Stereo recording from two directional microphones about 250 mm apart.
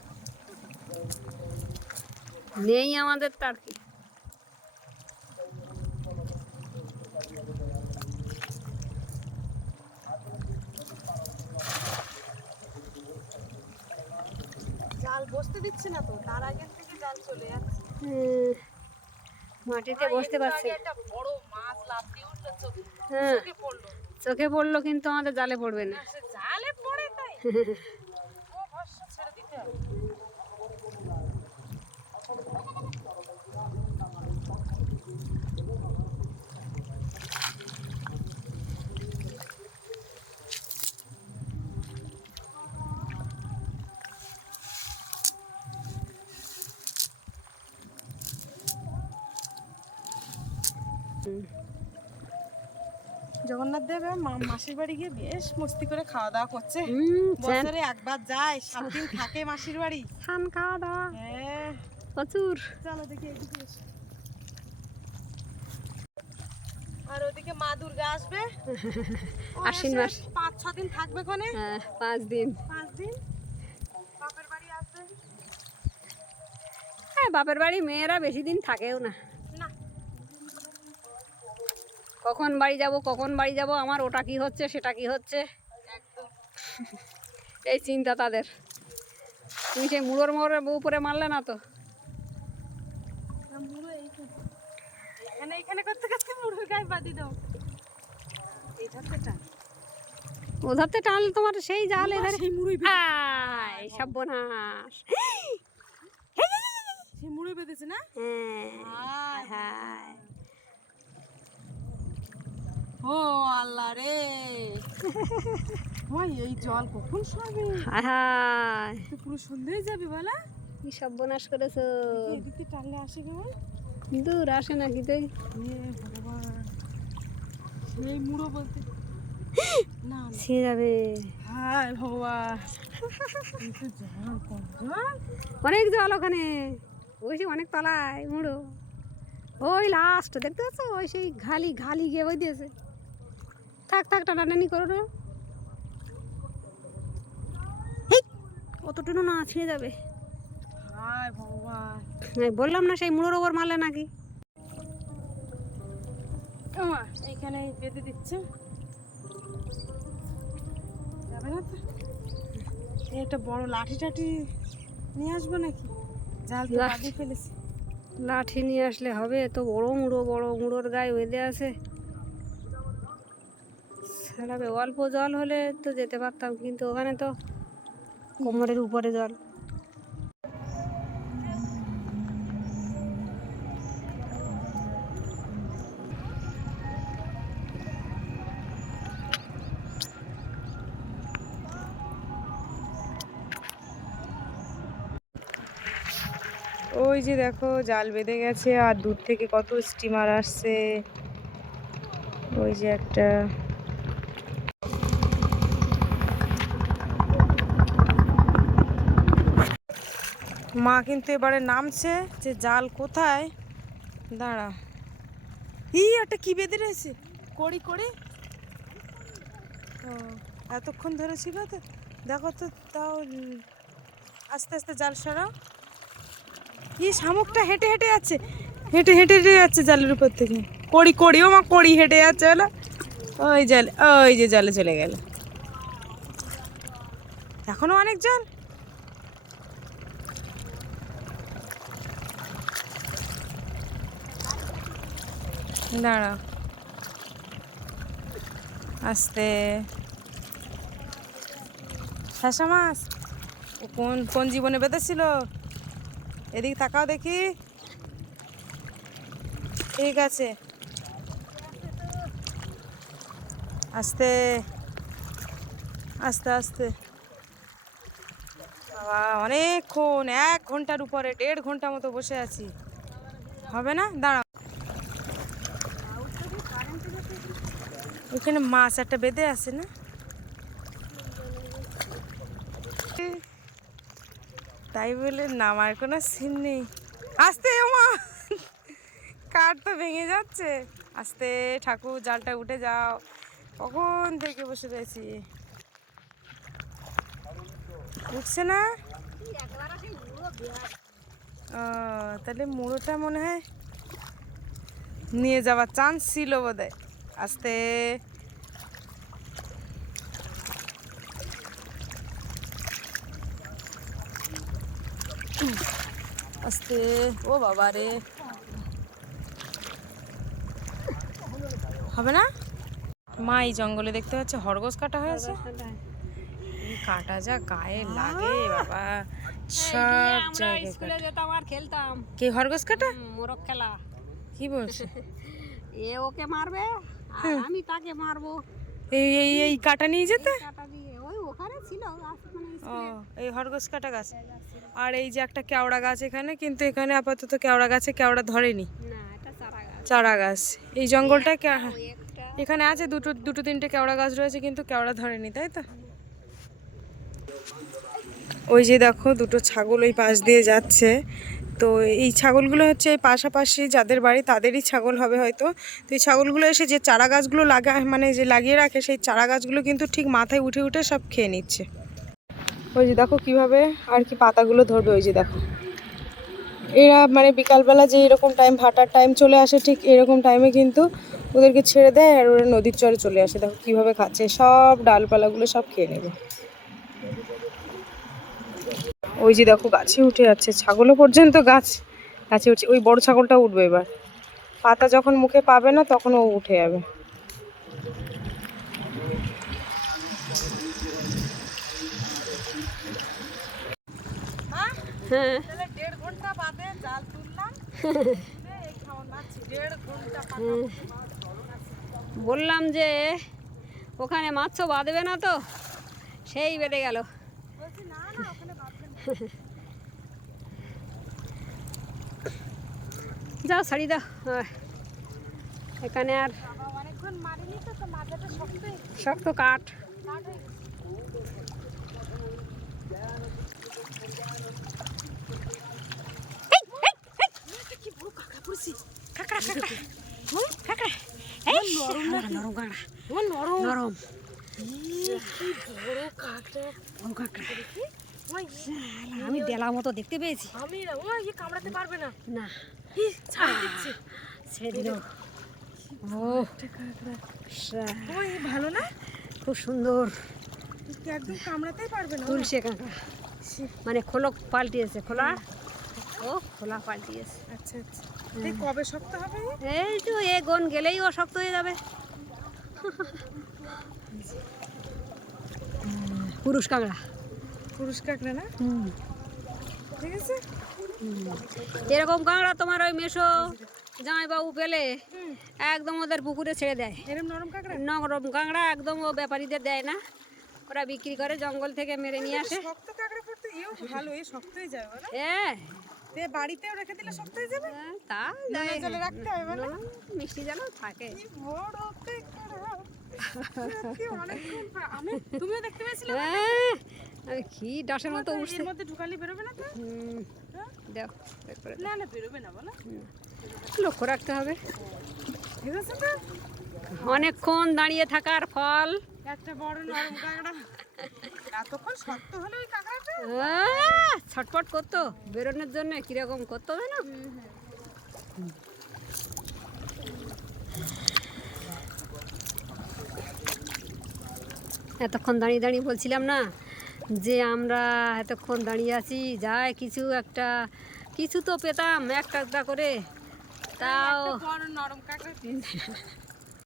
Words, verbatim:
নেই আমাদের তার কি। জাল বসতে দিচ্ছে না তো, তার আগে থেকে জাল চলে যাচ্ছে। মাটিতে বসতে পারছে। একটা বড় মাছ লাফ দিয়ে উঠলো, চোখে পড়লো চোখে পড়লো কিন্তু আমাদের জালে পড়বে না। জালে পড়ে তাই ও ভরসা ছেড়ে দিতে হবে। জগন্নাথ দেব মাসির বাড়ি গিয়ে বেশ মস্তি করে খাওয়া দাওয়া করছে। বছরে একবার যায়, সাত দিন থাকে মাসির বাড়ি, খান খাওয়া দাওয়া হ্যাঁ প্রচুর। চলো দেখি এদিকে এসো। আর ওদিকে মা দুর্গা আসবে আশ্বিন মাস, পাঁচ ছ দিন থাকবে কোনে। হ্যাঁ পাঁচ দিন পাঁচ দিন বাপের বাড়ি আসবে। হ্যাঁ বাপের বাড়ি মেয়েরা বেশি দিন থাকেও না। কখন বাড়ি যাব কখন বাড়ি যাব, আমার ওটা কি হচ্ছে সেটা কি হচ্ছে এই চিন্তা তাদের। তুমি সেই মুড়োর মোড়ে বউ পরে মারলে না তো? এখানে এখানে করতে করতে মুড়োর গায়ে বাঁধি দাও। ওধারতে টানলে তোমার সেই জাল এধারে সব বোনাস মুড়ে বেঁধেছে না। হ্যাঁ হ্যাঁ ও আল্লাহ রে ভাই, এই জল কখন সবে? হায় হায় পুরো সন্ধ্যে যাবে বলা। কি সর্বনাশ করেছো। এদিকে টানলে আসে কেমন? দূর আসে না কি তুই? ভগবান সেই মুড়ো বলতে না সে যাবে। হায় ভগবান অনেক জল ওখানে, ওই অনেক তলায় মুড়ো। ওই লাস্ট দেখতে পাচ্ছ ওই সেই ঘালি ঘালি গিয়ে বই দিয়েছে। থাক থাক টানাটানি করো না, অতটুকু না ছিঁড়ে যাবে। হায় ভগবান বললাম না সেই মুড়োর ওপর মারলে নাকি। এইখানে বেঁধে দিচ্ছে যাবে না তো। একটা বড় লাঠি টাঠি নিয়ে আসবো নাকি? জাল তো বাঁধিয়ে ফেলেছি। লাঠি নিয়ে আসলে হবে তো? বড় মুড়ো, বড় মুড়োর গায়ে বেঁধে আছে। ছাড়াবে অল্প জল হলে তো যেতে পারতাম, কিন্তু ওখানে তো কোমরের উপরে জল। ওই যে দেখো জাল বেঁধে গেছে, আর দূর থেকে কত স্টিমার আসছে। ওই যে একটা মা কিন্তু এবারে নামছে, যে জাল কোথায় দাঁড়া। ই একটা কি বেঁধে রয়েছে কড়ি কড়ি। ও এতক্ষণ ধরে ছিল তো, দেখো তো। তাও আস্তে আস্তে জাল সরা। কি শামুকটা হেঁটে হেঁটে যাচ্ছে, হেঁটে হেঁটে হেঁটে যাচ্ছে জালের উপর থেকে। কড়ি কড়ি ও মা কড়ি হেঁটে যাচ্ছে বলো। ওই জাল, ওই যে জালে চলে গেল। এখনো অনেক জল। দাঁড়া আস্তে। ফ্যাসা মাছ কোন কোন জীবনে বেঁধেছিল? এদিকে তাকাও দেখি। ঠিক আছে আস্তে আস্তে আস্তে। বাবা অনেকক্ষণ, এক ঘন্টার উপরে, দেড় ঘন্টা মতো বসে আছি। হবে না? দাঁড়াও। এখানে মাছ একটা বেঁধে আছে না? তাই বলে নামার কোনো সিন নেই। আস্তে ওমা, কাঠ তো ভেঙে যাচ্ছে। আস্তে ঠাকুর, জালটা উঠে যাও। কখন থেকে বসে রয়েছি, উঠছে না। ও তাহলে মুড়োটা মনে হয় নিয়ে যাওয়ার চান্স ছিল বোধহয়। আস্তে আস্তে, ও বাবা রে, হবে না। মা এই জঙ্গলে দেখতে পাচ্ছে খরগোশ কাটা হয়েছে। কাটা যা গায়ে লাগে বাবা, সব জায়গায় স্কুলে যেতাম আর খেলতাম। কি খরগোশ কাটা? মোরগ খেলা। কি বলছে? এ ওকে মারবে আর আমি তাকে মারবো। এই এই এই কাটা নিয়ে যেতে? কাটা দিয়ে ওই ওখানে ছিল গাছ, মানে ও এই খরগোশ কাটা গাছ। আর এই যে একটা কেওড়া গাছ এখানে, কিন্তু এখানে আপাতত কেওড়া গাছে কেওড়া ধরেনি। না, এটা চারা গাছ। চারা গাছ। এই জঙ্গলটা এখানে আছে দুটো দুটো তিনটে কেওড়া গাছ রয়েছে, কিন্তু কেওড়া ধরেনি, তাই তো। ওই যে দেখো দুটো ছাগল ওই পাশ দিয়ে যাচ্ছে। তো এই ছাগলগুলো হচ্ছে এই পাশাপাশি যাদের বাড়ি তাদেরই ছাগল হবে হয়তো। তো এই ছাগলগুলো এসে যে চারা গাছগুলো লাগা মানে যে লাগিয়ে রাখে, সেই চারা গাছগুলো কিন্তু ঠিক মাথায় উঠে উঠে সব খেয়ে নিচ্ছে। ওই যে দেখো কিভাবে আর কি পাতাগুলো ধরবে। ওই যে দেখো এরা মানে বিকালবেলা যে এরকম টাইম ভাটার টাইম চলে আসে, ঠিক এরকম টাইমে কিন্তু ওদেরকে ছেড়ে দেয় আর ওরা নদীর চরে চলে আসে। দেখো কীভাবে খাচ্ছে, সব ডালপালাগুলো সব খেয়ে নেবে। ওই যে দেখো গাছে উঠে যাচ্ছে, ছাগলও পর্যন্ত গাছ গাছে উঠছে। ওই বড় ছাগলটা উঠবে এবার, পাতা যখন মুখে পাবে না তখন ও উঠে যাবে। হ্যাঁ দেড় ঘন্টা বাদে জাল তুললাম, বললাম যে ওখানে মাছ বাঁধবে না, তো সেই বেঁধে গেল। যাও ছাড়ি দাও, এখানে আর শক্ত কাঠ। নরম আমি ডেলা মতো দেখতে পেয়েছি। আমি কামড়াতে পারবে না, না ছেড়ে দিল। ও ভালো না, খুব সুন্দর, একদম কামড়াতেই পারবে না। তুলসে কাঁকড়া মানে খোলক পাল্টিয়েছে, খোলা ও খোলা পাল্টিয়েছে। আচ্ছা আচ্ছা, এই কবে শক্ত হবে? এই তো এ গন গেলেই ও শক্ত হয়ে যাবে। পুরুষ কাঁকড়া, পুরুষ কাঁকড়া না? হুম ঠিক আছে। এরকম কাঁকড়া তোমার ওই মেশো জামাইবাবু পেলে একদম ওদের পুকুরে ছেড়ে দেয়। এরকম নরম কাঁকড়া? নরম কাঁকড়া একদম ও ব্যাপারীদের দেয় না, ওরা বিক্রি করে, জঙ্গল থেকে মেরে নিয়ে আসে। শক্ত কাঁকড়া পড়তে এও ভালো, এই শক্ত হয়ে যায় ওরা। হ্যাঁ তে বাড়িতেও রেখে দিলে শক্ত হয়ে যাবে। তা জলে জলে রাখতে হবে না, মিষ্টি জলও থাকে। কি বড় কাঁকড়া, কি অনেকক্ষণ আমি তুমিও দেখতে পেয়েছিলে? হ্যাঁ কি ডাসের মতো উঠছে। এর মধ্যে ঢুকালি বেরোবে না তো? হুম দাও বের করে। না না বেরোবে না বলো, লক্ষ্য রাখতে হবে। ঠিক আছে তো, অনেকক্ষণ দাঁড়িয়ে থাকার ফল একটা বড় নরম কাঁকড়া। এতক্ষণ শক্ত হলো এই কাঁকড়াটা, ছটফট করতো বেরোনোর জন্য, কিরকম করতো জানো? এতক্ষণ দাঁড়িয়ে দাঁড়িয়ে বলছিলাম না যে আমরা এতক্ষণ দাঁড়িয়ে আছি, যায় কিছু একটা কিছু তো পেতাম একটা একটা করে, তাও নরম কাঁকড়া।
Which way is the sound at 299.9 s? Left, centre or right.
Centre.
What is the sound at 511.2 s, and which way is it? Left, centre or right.
Speech, centre.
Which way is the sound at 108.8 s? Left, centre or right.
Centre.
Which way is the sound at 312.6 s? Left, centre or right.
Centre.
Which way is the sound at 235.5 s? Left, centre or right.
Left.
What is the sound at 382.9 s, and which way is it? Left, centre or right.
Speech, centre.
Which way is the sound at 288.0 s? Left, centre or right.
Right.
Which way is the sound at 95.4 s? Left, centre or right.
Centre.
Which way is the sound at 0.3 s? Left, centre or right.
Centre.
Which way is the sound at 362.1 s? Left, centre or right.
Centre.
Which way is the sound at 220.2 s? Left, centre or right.
Right.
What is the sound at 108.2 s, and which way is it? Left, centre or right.
Speech, centre.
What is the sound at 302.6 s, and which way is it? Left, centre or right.
Speech, centre.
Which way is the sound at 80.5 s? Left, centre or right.
Centre.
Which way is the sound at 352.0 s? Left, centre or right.
Left.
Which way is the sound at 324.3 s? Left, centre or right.
Right.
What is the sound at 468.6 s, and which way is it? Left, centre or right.
Speech, centre.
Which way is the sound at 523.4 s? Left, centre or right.
Centre.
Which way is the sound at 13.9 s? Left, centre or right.
Left.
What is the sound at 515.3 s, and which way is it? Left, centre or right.
Boat, centre.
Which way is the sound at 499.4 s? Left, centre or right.
Centre.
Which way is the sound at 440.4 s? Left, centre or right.
Left.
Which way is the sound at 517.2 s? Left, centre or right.
Centre.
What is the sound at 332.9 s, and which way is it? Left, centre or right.
Speech, centre.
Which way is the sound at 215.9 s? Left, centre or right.
Centre.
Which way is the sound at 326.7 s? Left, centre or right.
Centre.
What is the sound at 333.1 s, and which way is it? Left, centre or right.
Speech, left.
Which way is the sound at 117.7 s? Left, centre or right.
Centre.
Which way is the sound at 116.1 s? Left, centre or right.
Centre.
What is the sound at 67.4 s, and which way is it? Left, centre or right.
Speech, centre.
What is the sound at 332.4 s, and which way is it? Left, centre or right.
Speech, centre.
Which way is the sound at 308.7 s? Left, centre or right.
Centre.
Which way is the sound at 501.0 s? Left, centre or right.
Centre.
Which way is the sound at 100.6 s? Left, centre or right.
Centre.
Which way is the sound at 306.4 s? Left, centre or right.
Right.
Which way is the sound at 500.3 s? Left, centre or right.
Centre.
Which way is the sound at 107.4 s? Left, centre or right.
Centre.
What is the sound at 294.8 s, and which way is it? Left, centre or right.
Speech, right.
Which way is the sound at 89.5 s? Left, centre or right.
Centre.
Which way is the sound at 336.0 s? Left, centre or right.
Centre.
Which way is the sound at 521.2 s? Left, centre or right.
Centre.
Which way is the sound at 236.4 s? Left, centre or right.
Centre.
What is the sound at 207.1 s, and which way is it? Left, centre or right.
Vehicle, centre.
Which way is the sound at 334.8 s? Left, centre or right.
Left.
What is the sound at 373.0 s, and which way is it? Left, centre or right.
Speech, centre.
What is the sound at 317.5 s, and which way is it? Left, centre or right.
Speech, right.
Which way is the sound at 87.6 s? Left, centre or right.
Centre.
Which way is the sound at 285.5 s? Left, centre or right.
Right.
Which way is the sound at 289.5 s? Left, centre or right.
Right.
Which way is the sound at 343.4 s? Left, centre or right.
Right.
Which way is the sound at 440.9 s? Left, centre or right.
Centre.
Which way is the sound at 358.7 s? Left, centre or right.
Centre.